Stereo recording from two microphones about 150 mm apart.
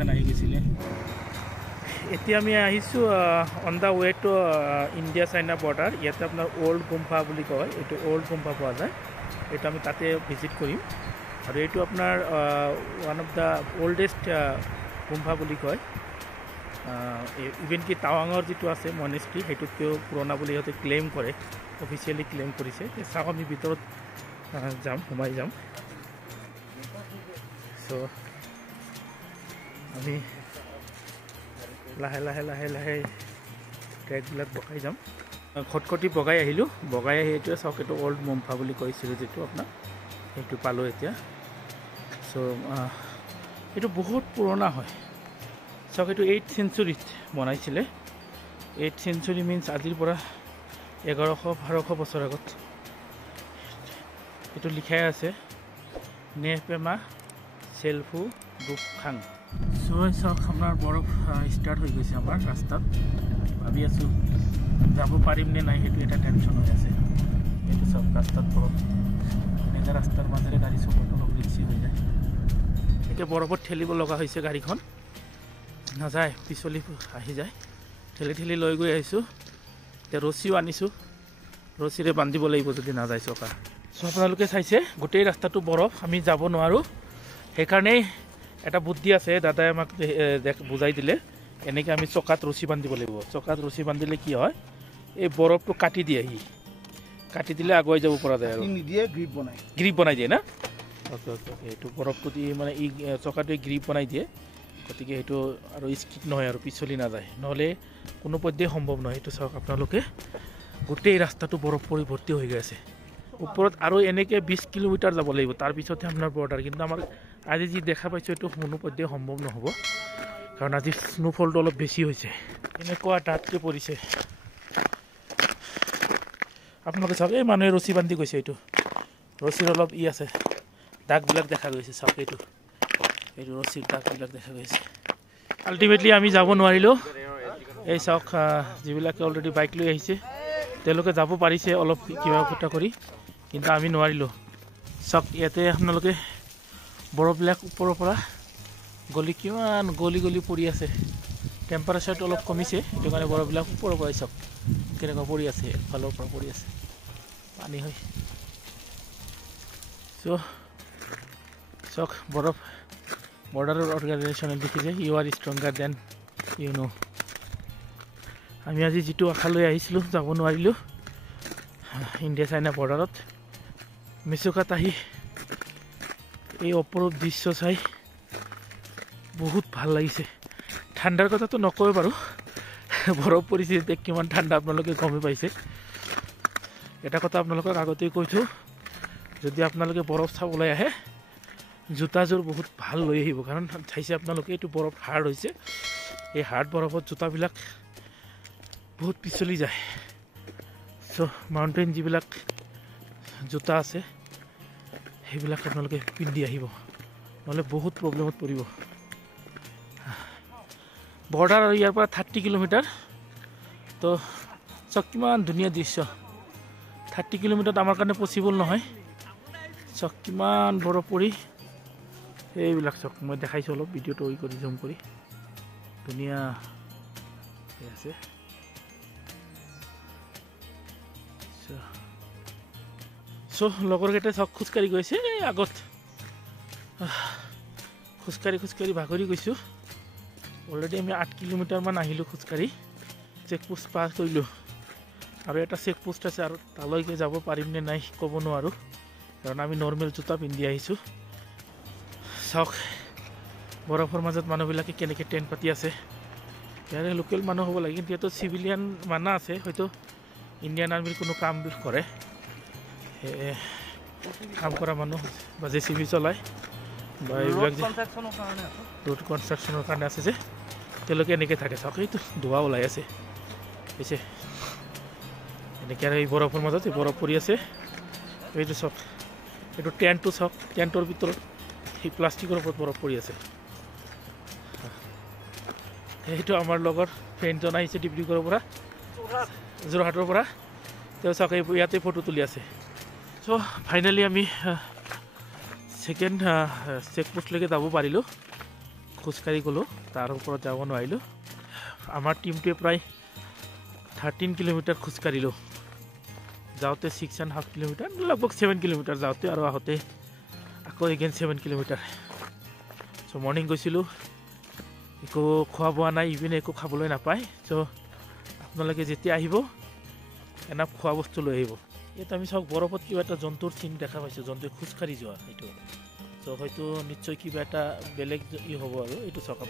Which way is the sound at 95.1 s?
Centre (ahead or behind).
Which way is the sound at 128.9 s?
50° right (ahead or behind).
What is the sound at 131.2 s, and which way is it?
Speech, 50° right (ahead or behind).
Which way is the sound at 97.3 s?
Centre (ahead or behind).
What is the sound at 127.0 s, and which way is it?
Speech, centre (ahead or behind).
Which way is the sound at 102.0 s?
5° right (ahead or behind).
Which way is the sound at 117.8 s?
10° left (ahead or behind).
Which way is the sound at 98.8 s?
25° left (ahead or behind).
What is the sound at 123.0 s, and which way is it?
Speech, centre (ahead or behind).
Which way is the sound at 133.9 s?
80° right.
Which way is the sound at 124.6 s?
90° right.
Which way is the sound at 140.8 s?
10° right (ahead or behind).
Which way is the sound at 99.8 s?
Centre (ahead or behind).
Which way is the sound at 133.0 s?
50° right (ahead or behind).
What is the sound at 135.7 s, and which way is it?
Speech, centre (ahead or behind).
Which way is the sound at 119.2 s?
Centre (ahead or behind).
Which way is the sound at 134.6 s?
60° right (ahead or behind).